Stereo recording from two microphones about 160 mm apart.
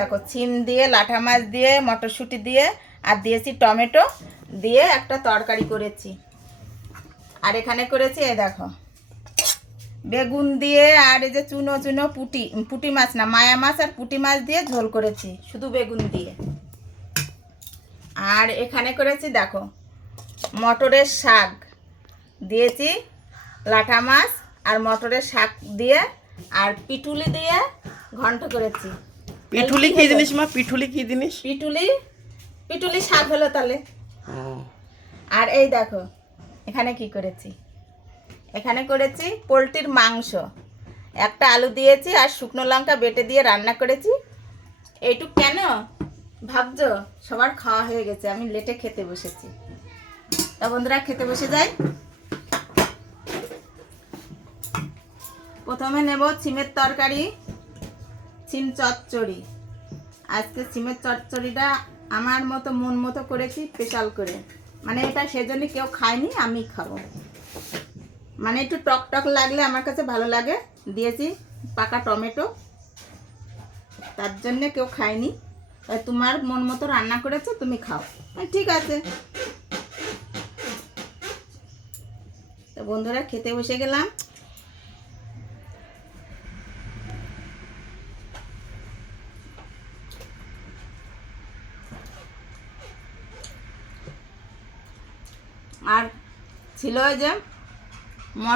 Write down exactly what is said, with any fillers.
দেখো সিম দিয়ে লাঠা মাছ দিয়ে মটরশুঁটি দিয়ে আর দিয়েছি টমেটো দিয়ে একটা তরকারি করেছি। আর এখানে করেছি এই দেখো বেগুন দিয়ে আর এই যে চুনো চুনো পুঁটি পুঁটি মাছ না মায়া মাছ আর পুঁটি মাছ দিয়ে ঝোল করেছি শুধু বেগুন দিয়ে। আর এখানে করেছি দেখো মটরের শাক দিয়েছি লাঠা মাছ আর মটরের শাক দিয়ে আর পিটুলি দিয়ে ঘন্ট করেছি। পিটুলি কি জিনিস মা? পিটুলি কি জিনিস? পিটুলি পিটুলি শাক হলো তাহলে। আর এই দেখো এখানে কি করেছি, এখানে করেছি পোলট্রির মাংস, একটা আলু দিয়েছি আর শুকনো লঙ্কা বেটে দিয়ে রান্না করেছি। এইটুক কেন ভাবছো? সবার খাওয়া হয়ে গেছে, আমি লেটে খেতে বসেছি। তা বন্ধুরা খেতে বসে যাই। প্রথমে নেব সিমের তরকারি, সিম চচ্চড়ি। আজকে সিমের চচ্চড়িটা আমার মতো মন মতো করেছি স্পেশাল করে, মানে এটা সেজন্য কেউ খায়নি আমি খাবো, মানে একটু টক টক লাগলে আমার কাছে ভালো লাগে। দিয়েছি পাকা টমেটো, তার জন্যে কেউ খায়নি, তোমার মন মতো রান্না করেছো তুমি খাও, ঠিক আছে। তো বন্ধুরা খেতে বসে গেলাম। আর ছিল যে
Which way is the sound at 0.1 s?
10° left (ahead or behind).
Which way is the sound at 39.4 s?
15° left (ahead or behind).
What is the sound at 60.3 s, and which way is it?
A woman's voice, 25° left (ahead or behind).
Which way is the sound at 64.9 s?
20° left (ahead or behind).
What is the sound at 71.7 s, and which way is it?
A woman's voice, 25° left (ahead or behind).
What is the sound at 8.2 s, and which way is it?
Speech, 15° left (ahead or behind).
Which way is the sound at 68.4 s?
20° left (ahead or behind).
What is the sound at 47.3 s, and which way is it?
A woman's voice, 30° left (ahead or behind).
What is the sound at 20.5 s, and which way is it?
A child's voice, 15° left (ahead or behind).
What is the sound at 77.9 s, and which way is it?
A woman's voice, 25° left (ahead or behind).